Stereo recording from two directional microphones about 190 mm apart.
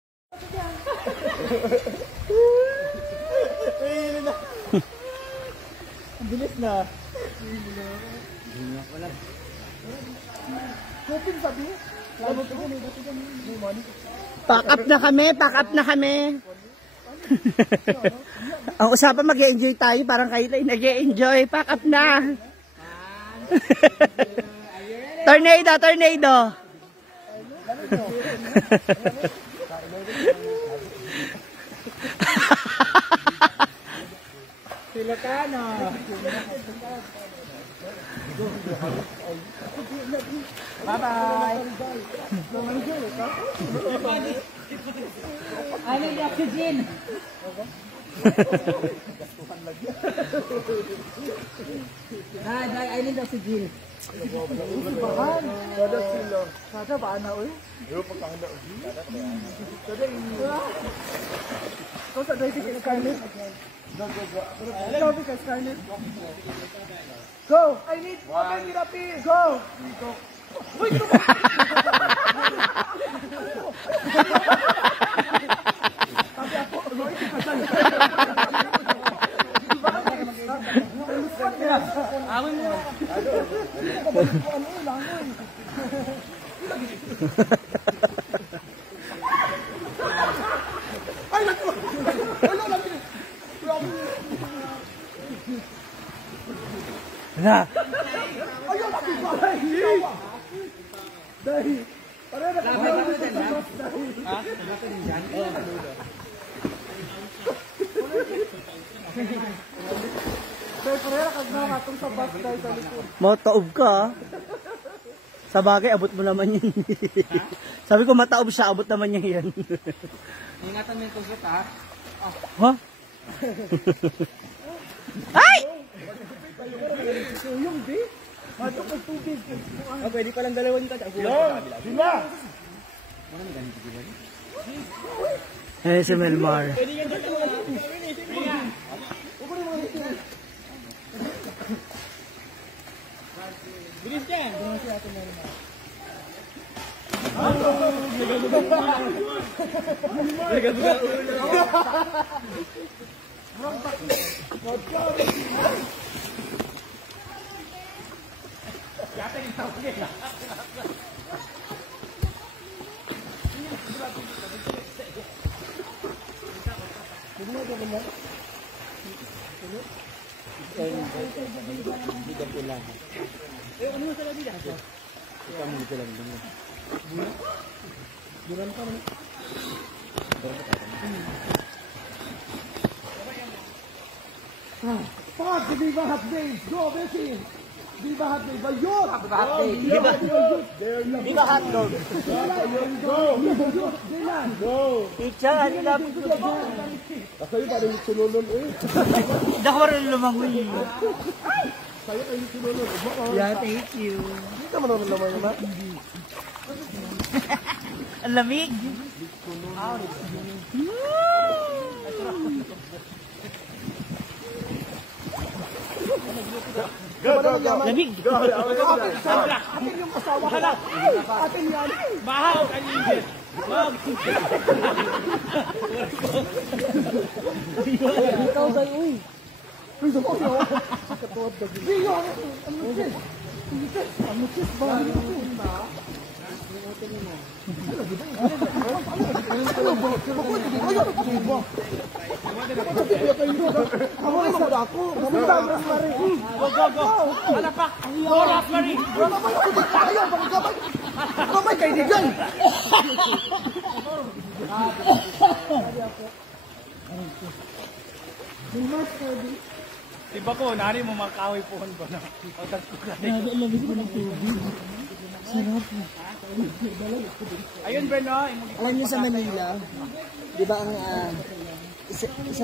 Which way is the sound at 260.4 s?
5° right (ahead or behind).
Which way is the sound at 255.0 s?
25° left (ahead or behind).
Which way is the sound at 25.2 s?
Centre (ahead or behind).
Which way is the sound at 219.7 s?
15° right (ahead or behind).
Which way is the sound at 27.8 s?
5° left (ahead or behind).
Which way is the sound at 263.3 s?
25° left (ahead or behind).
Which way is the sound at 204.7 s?
25° right (ahead or behind).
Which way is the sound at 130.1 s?
15° left (ahead or behind).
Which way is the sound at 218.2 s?
10° left (ahead or behind).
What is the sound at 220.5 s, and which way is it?
Speech, 5° left (ahead or behind).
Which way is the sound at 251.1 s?
Centre (ahead or behind).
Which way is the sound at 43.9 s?
35° right (ahead or behind).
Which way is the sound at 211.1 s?
10° right (ahead or behind).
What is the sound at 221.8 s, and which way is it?
Speech, 5° left (ahead or behind).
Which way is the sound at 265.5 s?
25° right (ahead or behind).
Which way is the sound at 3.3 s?
Centre (ahead or behind).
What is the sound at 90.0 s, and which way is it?
Chatter, 10° right (ahead or behind).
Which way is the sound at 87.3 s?
15° right (ahead or behind).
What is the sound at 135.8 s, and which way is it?
Speech, 10° right (ahead or behind).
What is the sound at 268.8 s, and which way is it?
Speech, 20° left (ahead or behind).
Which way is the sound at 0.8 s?
5° right (ahead or behind).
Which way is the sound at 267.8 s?
10° right (ahead or behind).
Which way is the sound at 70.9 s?
10° left (ahead or behind).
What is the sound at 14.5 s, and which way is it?
Speech, 20° left (ahead or behind).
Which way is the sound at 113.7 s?
15° right (ahead or behind).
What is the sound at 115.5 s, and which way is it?
Speech, 15° right (ahead or behind).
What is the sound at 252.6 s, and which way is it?
Laughter, 30° left (ahead or behind).